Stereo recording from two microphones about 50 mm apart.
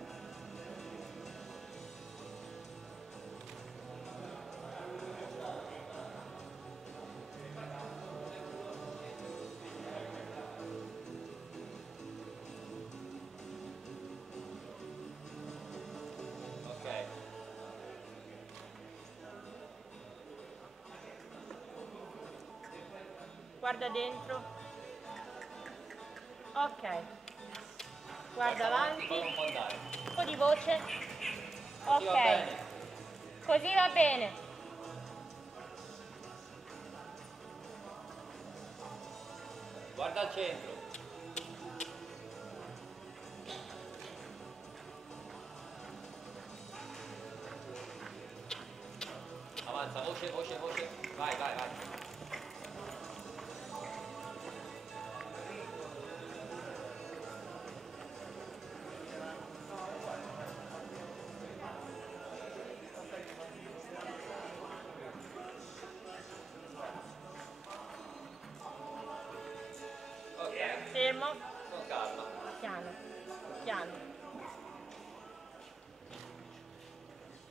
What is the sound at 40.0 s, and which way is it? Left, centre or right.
A man's voice, centre.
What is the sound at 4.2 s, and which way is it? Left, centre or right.
Music, centre.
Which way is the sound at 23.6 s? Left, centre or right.
Centre.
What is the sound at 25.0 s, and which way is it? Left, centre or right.
Music, centre.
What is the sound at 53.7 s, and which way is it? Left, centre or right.
Music, centre.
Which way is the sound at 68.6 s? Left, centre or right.
Centre.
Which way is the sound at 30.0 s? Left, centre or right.
Centre.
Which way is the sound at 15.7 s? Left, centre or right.
Centre.